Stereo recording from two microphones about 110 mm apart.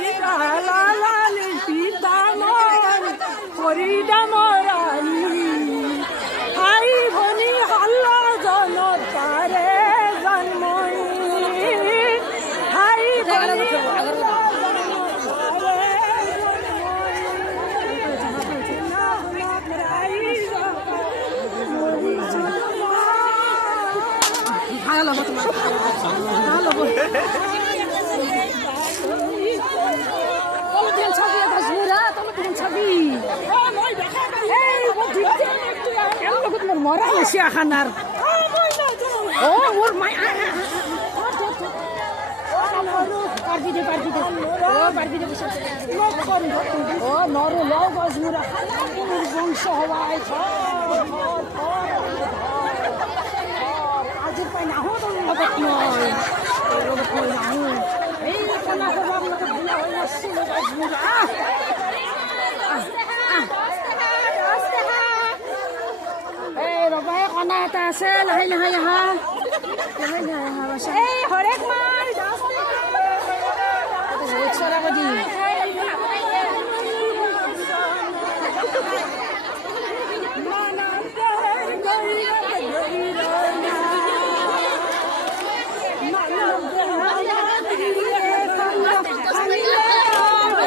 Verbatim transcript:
মরা এশিয়া খানার ও ওর মাই পারবিদে পারবিদে ও পারবিদে বসে ও নর লও গজমুরা খানার বংশ হওয়ায় আজির পাই না হো তোর লগত নয় তোর লগত নয় না এই খানা খাবার লগত বিলা হই আসছে গজমুরা খানা এটা আছে লাহে লাহে আহা লাহে লাহে আহা বাসা এই হরেক মাল চলা বদি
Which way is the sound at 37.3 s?
10° left (ahead or behind).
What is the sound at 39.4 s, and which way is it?
Speech, 10° left (ahead or behind).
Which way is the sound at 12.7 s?
20° left (ahead or behind).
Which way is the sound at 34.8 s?
50° left (ahead or behind).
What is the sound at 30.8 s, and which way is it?
Chatter, 45° left (ahead or behind).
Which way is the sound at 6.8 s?
25° left (ahead or behind).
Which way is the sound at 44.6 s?
35° left (ahead or behind).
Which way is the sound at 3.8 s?
15° left (ahead or behind).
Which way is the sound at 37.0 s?
40° left (ahead or behind).